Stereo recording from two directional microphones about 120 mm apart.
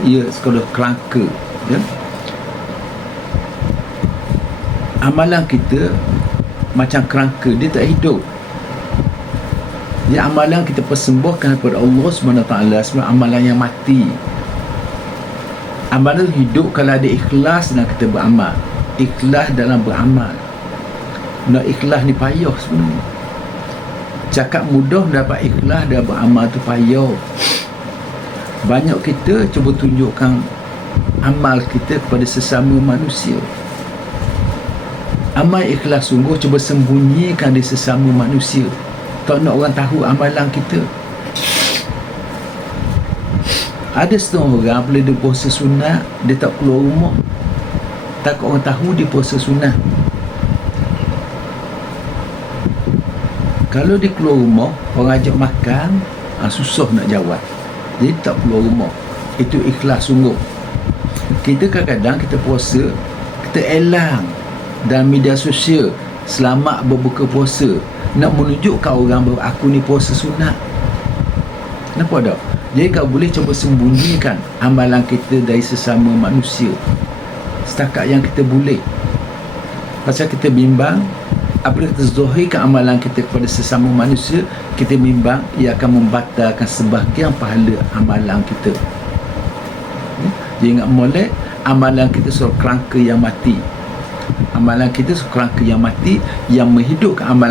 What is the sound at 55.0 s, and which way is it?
A man's voice, 5° left (ahead or behind).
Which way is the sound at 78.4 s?
10° left (ahead or behind).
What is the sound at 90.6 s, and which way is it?
Speech, 5° left (ahead or behind).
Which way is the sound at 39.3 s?
10° left (ahead or behind).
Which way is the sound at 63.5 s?
5° left (ahead or behind).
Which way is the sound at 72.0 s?
5° left (ahead or behind).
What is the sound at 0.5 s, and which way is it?
Speech, 5° left (ahead or behind).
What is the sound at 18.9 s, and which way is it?
Speech, 5° left (ahead or behind).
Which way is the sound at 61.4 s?
5° left (ahead or behind).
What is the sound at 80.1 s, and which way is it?
Speech, 5° left (ahead or behind).